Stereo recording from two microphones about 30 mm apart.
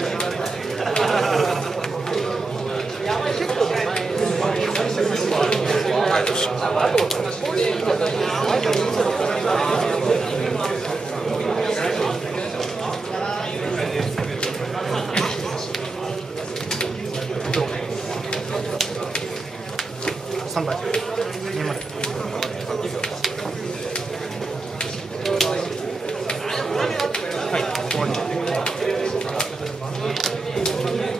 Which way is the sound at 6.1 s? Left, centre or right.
Left.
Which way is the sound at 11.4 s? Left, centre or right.
Centre.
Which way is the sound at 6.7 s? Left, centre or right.
Centre.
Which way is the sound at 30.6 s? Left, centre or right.
Left.